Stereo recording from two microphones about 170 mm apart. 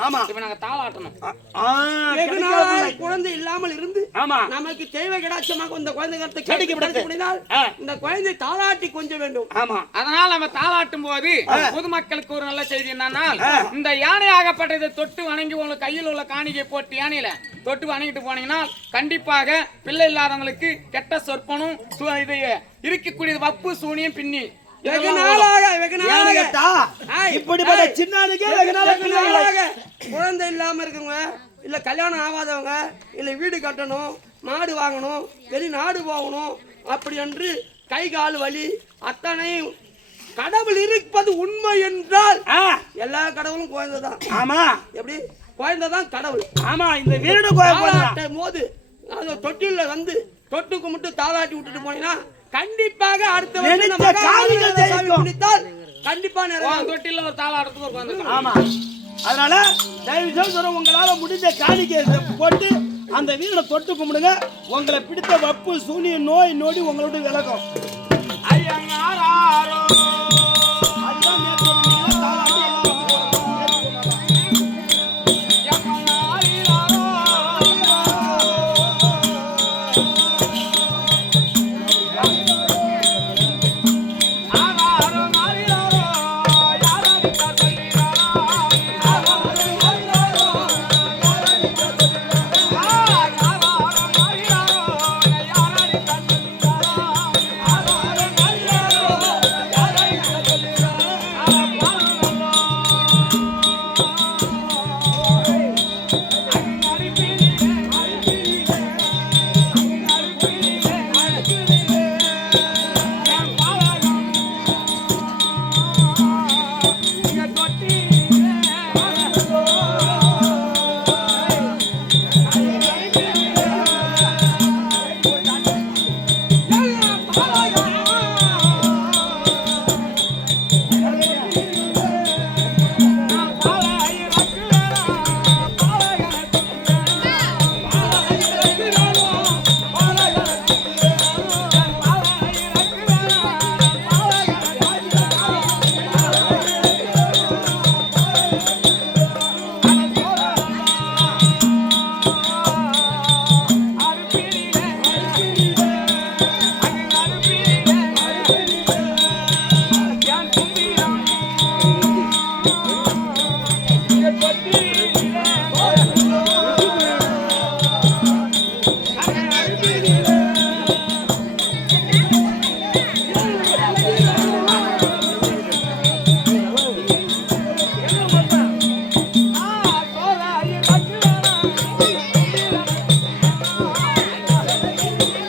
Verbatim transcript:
ஆமா இப்ப நாங்க தாளாட்டணும். குழந்தை இல்லாமல் இருந்து ஆமா நமக்கு தெய்வ கடாட்சமாக இந்த குழந்தை கருத்தை கிடைக்க முடிந்தால் இந்த குழந்தை தாளாட்டி கொஞ்சம் வேண்டும். ஆமா அதனால நம்ம தாளாட்டும் போது பொதுமக்களுக்கு ஒரு நல்ல செய்தி என்னன்னா இந்த யானை ஆகப்பட்டதை தொட்டு வணங்கி உங்களுக்கு கையில் உள்ள காணிக்கை போட்டு யானையில தொட்டு வணங்கிட்டு போனீங்கன்னா கண்டிப்பாக பிள்ளை இல்லாதவங்களுக்கு கெட்ட சொற்பனும் இது இருக்கக்கூடியது வப்பு சூனியம் பின்னி குழந்தை இல்லாம இருக்குங்க இல்ல கல்யாணம் ஆகாதவங்க இல்ல வீடு கட்டணும் மாடு வாங்கணும் வெளிநாடு போகணும் அப்படி என்று கை கால் வலி அத்தனையும் கடவுள் இருப்பது உண்மை என்றால் எல்லா கடவுளும் குழந்தை தான். ஆமா எப்படி குழந்தை தான் கடவுள். ஆமா இந்த வீடு போது அது தொட்டில வந்து தொட்டுக்கு மட்டும் தாளாட்டி விட்டுட்டு போனீங்கன்னா கண்டிப்பாக அடுத்த கண்டிப்பா நிறைய தொட்டில ஒரு தாளாடுறதுக்கு ஒரு குழந்தை. ஆமா அதனால தயவு செய்து உங்களால முடிஞ்ச காணிக்கை போட்டு அந்த வீடை தொட்டு கும்பிடுங்க. உங்களை பிடித்த வப்பு சூனிய நோய் நோடி உங்களோட விலகும்.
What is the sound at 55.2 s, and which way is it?
A woman's voice, 15° right (ahead or behind).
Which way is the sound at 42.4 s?
10° left (ahead or behind).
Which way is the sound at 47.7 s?
10° right (ahead or behind).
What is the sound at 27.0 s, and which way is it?
A man's voice, 15° right (ahead or behind).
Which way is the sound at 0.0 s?
15° left (ahead or behind).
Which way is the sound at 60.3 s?
Centre (ahead or behind).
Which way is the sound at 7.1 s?
10° right (ahead or behind).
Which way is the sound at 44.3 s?
15° left (ahead or behind).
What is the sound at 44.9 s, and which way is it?
A man's voice, 15° right (ahead or behind).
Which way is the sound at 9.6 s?
5° left (ahead or behind).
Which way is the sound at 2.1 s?
15° right (ahead or behind).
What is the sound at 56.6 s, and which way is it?
A man's voice, 5° left (ahead or behind).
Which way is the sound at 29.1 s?
15° right (ahead or behind).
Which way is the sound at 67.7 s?
Centre (ahead or behind).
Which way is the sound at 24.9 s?
15° right (ahead or behind).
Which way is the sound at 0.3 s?
Centre (ahead or behind).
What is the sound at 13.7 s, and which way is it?
Speech, centre (ahead or behind).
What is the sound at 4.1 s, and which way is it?
Speech, 10° left (ahead or behind).